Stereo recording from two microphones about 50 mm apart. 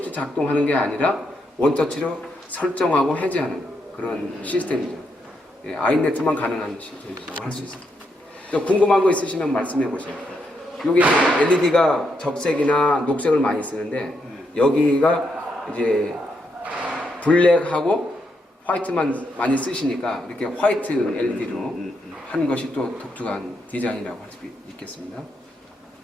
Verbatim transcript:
작동하는 게 아니라 원터치로 설정하고 해제하는 그런 시스템이죠. 예, 아이네트만 가능한 시스템이라고 할 수 있습니다. 또 궁금한 거 있으시면 말씀해 보세요. 여기 엘이디가 적색이나 녹색을 많이 쓰는데 여기가 이제 블랙하고 화이트만 많이 쓰시니까 이렇게 화이트 엘이디로 한 것이 또 독특한 디자인이라고 할 수 있겠습니다.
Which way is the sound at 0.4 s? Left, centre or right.
Left.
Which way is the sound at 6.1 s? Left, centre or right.
Left.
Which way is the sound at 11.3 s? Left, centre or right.
Left.